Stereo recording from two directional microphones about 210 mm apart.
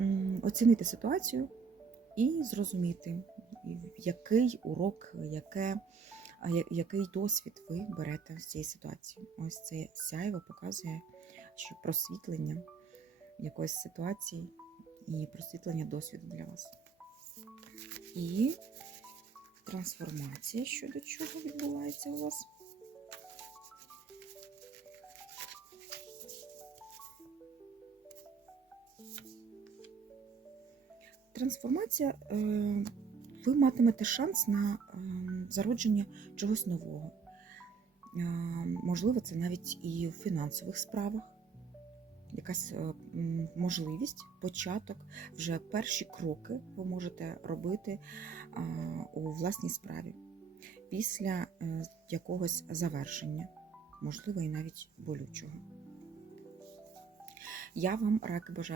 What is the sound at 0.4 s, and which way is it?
Speech, 40° right (ahead or behind).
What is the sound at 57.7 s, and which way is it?
Speech, 40° right (ahead or behind).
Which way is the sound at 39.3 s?
40° right (ahead or behind).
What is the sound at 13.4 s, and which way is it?
Speech, 40° right (ahead or behind).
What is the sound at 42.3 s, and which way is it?
Speech, 40° right (ahead or behind).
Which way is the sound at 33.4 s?
40° right (ahead or behind).